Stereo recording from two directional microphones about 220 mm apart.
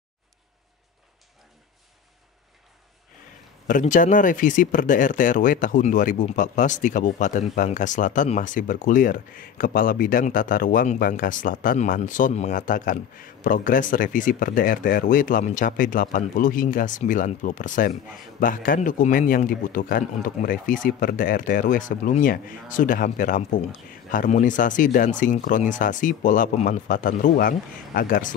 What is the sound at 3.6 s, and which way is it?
Speech, 35° left (ahead or behind).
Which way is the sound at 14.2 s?
40° left (ahead or behind).